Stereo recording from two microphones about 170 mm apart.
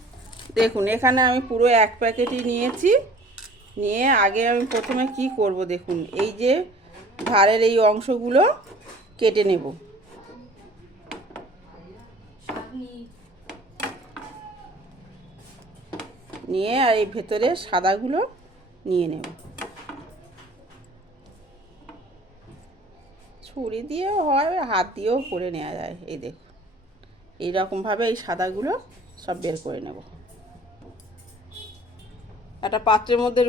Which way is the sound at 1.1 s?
30° right (ahead or behind).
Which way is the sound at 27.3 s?
30° right (ahead or behind).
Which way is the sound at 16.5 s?
35° right (ahead or behind).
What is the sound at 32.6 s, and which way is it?
Speech, 25° left (ahead or behind).